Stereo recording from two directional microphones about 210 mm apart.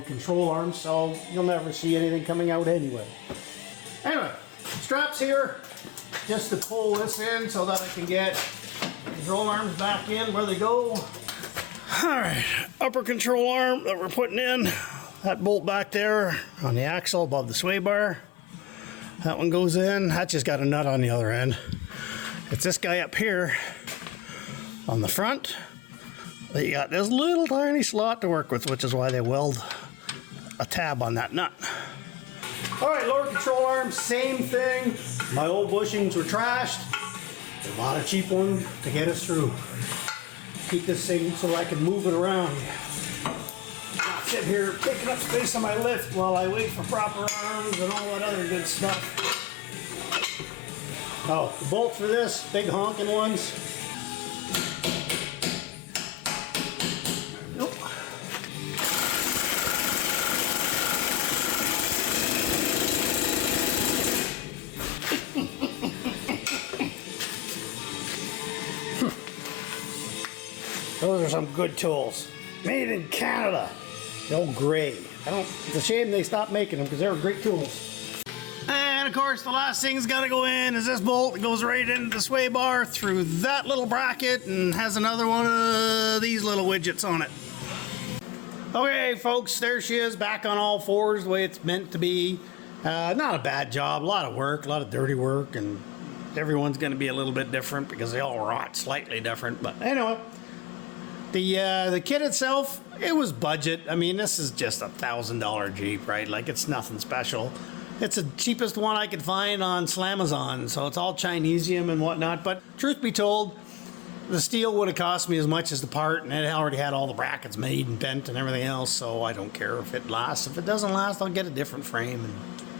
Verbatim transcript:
control arms, so you'll never see anything coming out anyway. Anyway, straps here, just to pull this in so that I can get control arms back in where they go. Alright, upper control arm that we're putting in, that bolt back there on the axle above the sway bar. That one goes in. That just got a nut on the other end. It's this guy up here on the front. They got this little tiny slot to work with, which is why they weld a tab on that nut. Alright, lower control arm, same thing. My old bushings were trashed. I bought a cheap one to get us through. Keep this thing so I can move it around. Not sit here picking up space on my lift while I wait for proper arms and all that other good stuff. Oh, the bolts for this, big honking ones. Nope. Those are some good tools. Made in Canada. The old gray. I don't, it's a shame they stopped making them because they were great tools. And of course, the last thing's got to go in is this bolt that goes right into the sway bar through that little bracket and has another one of these little widgets on it. Okay, folks, there she is, back on all fours the way it's meant to be. Uh, not a bad job, a lot of work, a lot of dirty work, and everyone's going to be a little bit different because they all rot slightly different. But anyway, the uh, the kit itself, it was budget. I mean, this is just a thousand dollar Jeep, right? Like, it's nothing special. It's the cheapest one I could find on Slamazon, so it's all Chinesium and whatnot. But truth be told, the steel would have cost me as much as the part, and it already had all the brackets made and bent and everything else, so I don't care if it lasts. If it doesn't last, I'll get a different frame and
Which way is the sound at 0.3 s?
20° right (ahead or behind).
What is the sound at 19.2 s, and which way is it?
Speech, 10° left (ahead or behind).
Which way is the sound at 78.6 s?
5° right (ahead or behind).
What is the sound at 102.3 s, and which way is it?
A man's voice, 5° right (ahead or behind).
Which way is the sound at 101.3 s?
5° right (ahead or behind).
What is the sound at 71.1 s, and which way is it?
Speech, 20° left (ahead or behind).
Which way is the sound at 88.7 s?
5° right (ahead or behind).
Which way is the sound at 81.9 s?
Centre (ahead or behind).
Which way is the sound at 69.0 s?
25° left (ahead or behind).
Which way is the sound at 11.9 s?
Centre (ahead or behind).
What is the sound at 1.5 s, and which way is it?
Speech, 15° right (ahead or behind).